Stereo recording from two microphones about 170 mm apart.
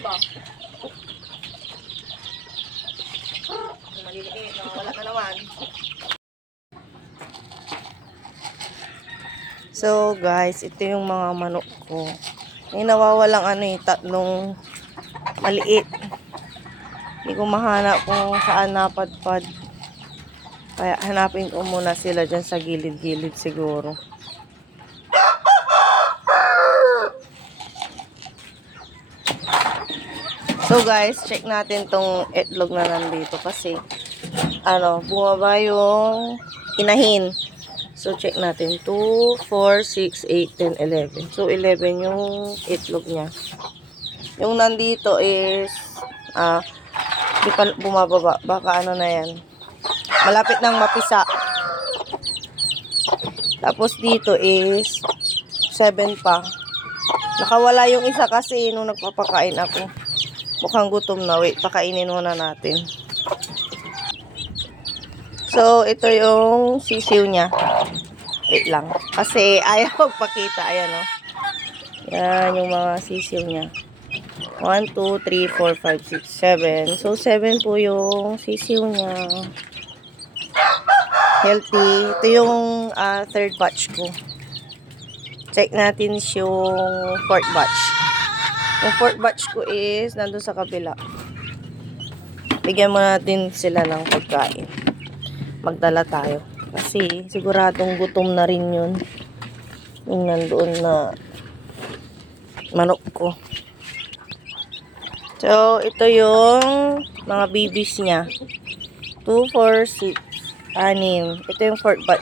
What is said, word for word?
Maliliit, nakawala ka naman. So guys, ito yung mga manok ko. May nawawalang ano eh, tatlong maliit. Hindi ko mahanap kung saan napadpad. Kaya hanapin ko muna sila dyan sa gilid-gilid siguro. So guys, check natin tong itlog na nandito kasi ano, bumaba yung inahin. So check natin two, four, six, eight, ten, eleven. So eleven yung itlog niya. Yung nandito is ah, di pa bumababa. Baka ano na yan. Malapit nang mapisa. Tapos dito is seven pa. Nakawala yung isa kasi nung nagpapakain ako. Mukhang gutom na. Wait, pakainin muna natin. So, ito yung sisiw niya. Wait lang. Kasi ayaw magpakita. Ayan o. Yan yung mga sisiw niya. one, two, three, four, five, six, seven. So, seven po yung sisiw niya. Healthy. Ito yung uh, third batch ko. Check natin yung fourth batch. Yung fourth batch ko is nandun sa kabila. Bigyan mo natin sila ng pagkain. Magdala tayo. Kasi siguradong gutom na rin yun. Yung nandoon na manok ko. So, ito yung mga babies niya. two, four, six, anim. Ito yung fourth batch.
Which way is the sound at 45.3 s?
15° left (ahead or behind).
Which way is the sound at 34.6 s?
10° right (ahead or behind).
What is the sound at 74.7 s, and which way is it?
Speech, 10° right (ahead or behind).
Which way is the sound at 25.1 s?
40° right (ahead or behind).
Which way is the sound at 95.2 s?
5° left (ahead or behind).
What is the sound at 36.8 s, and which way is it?
Speech, 5° left (ahead or behind).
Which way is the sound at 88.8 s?
15° right (ahead or behind).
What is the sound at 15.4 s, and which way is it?
Speech, 10° right (ahead or behind).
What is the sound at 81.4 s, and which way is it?
Speech, 15° right (ahead or behind).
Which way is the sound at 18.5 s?
10° right (ahead or behind).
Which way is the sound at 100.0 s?
25° left (ahead or behind).